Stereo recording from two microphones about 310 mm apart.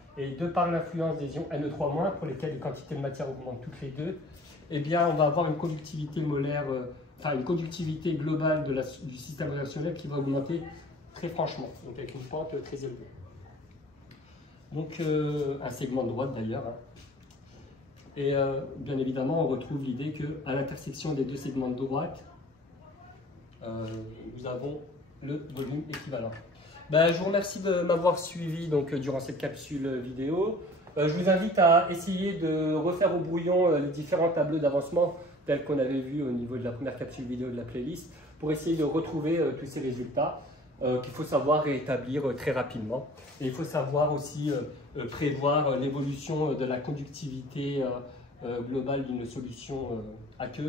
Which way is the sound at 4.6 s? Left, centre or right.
Centre.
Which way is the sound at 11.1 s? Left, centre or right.
Centre.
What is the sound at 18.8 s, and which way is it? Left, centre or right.
A man's voice, centre.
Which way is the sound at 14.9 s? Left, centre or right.
Centre.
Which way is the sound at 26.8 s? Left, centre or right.
Centre.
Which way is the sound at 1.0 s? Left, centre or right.
Centre.